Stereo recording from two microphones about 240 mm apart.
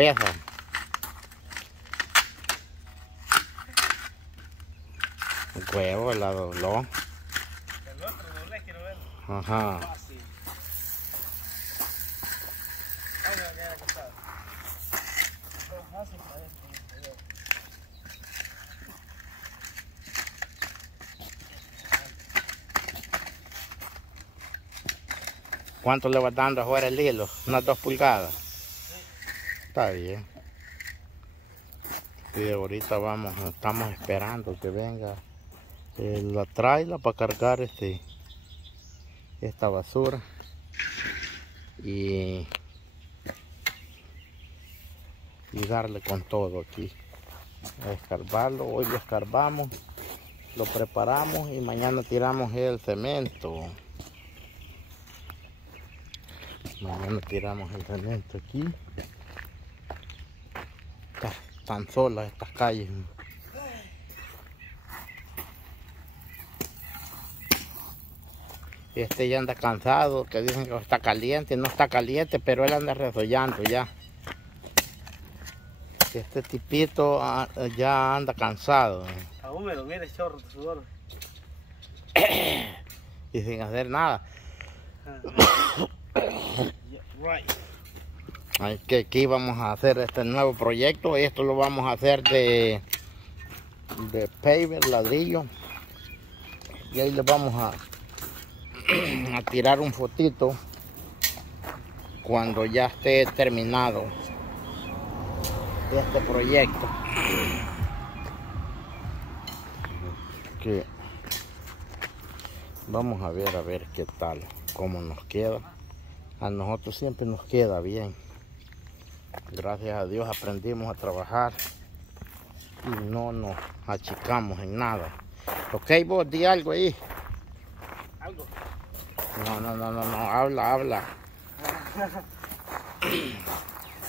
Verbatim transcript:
Terra. El huevo, la dobló. El otro doblé, quiero verlo. Ajá. Fácil. Ay, me va a quedar acostado. Pero fácil para esto. ¿Cuánto le vas dando afuera el hilo? Unas dos pulgadas. Sí. Está bien. Y ahorita vamos, estamos esperando que venga eh, la traila para cargar este esta basura. Y, y darle con todo aquí. A escarbarlo. Hoy lo escarbamos, lo preparamos y mañana tiramos el cemento. Mañana tiramos el cemento aquí. Están solas estas calles. Este ya anda cansado, que dicen que está caliente. No está caliente, pero él anda resollando ya. Este tipito ya anda cansado. Está húmedo, mire el chorro de sudor. Y sin hacer nada. Ay, que aquí vamos a hacer este nuevo proyecto. Esto lo vamos a hacer de de paver, ladrillo, y ahí le vamos a a tirar un fotito cuando ya esté terminado este proyecto. Que vamos a ver a ver qué tal, cómo nos queda. A nosotros siempre nos queda bien. Gracias a Dios aprendimos a trabajar y no nos achicamos en nada. Ok, vos di algo ahí. ¿Algo? No, no, no, no, no, habla, habla.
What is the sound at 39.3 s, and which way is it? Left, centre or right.
Speech, centre.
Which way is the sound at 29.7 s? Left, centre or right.
Centre.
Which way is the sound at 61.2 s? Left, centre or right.
Centre.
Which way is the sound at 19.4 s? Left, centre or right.
Centre.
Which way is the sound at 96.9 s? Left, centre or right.
Centre.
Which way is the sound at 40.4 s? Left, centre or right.
Left.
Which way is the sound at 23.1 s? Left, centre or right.
Centre.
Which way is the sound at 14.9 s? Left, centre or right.
Centre.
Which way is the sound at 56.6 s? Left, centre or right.
Centre.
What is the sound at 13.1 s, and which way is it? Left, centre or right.
Mechanisms, right.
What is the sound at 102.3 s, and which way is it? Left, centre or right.
Speech, centre.